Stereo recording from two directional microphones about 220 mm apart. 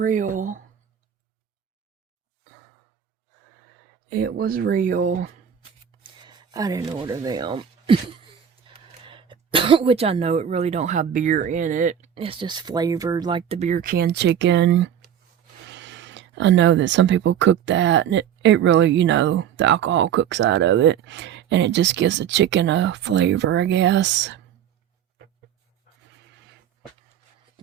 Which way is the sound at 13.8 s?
45° right (ahead or behind).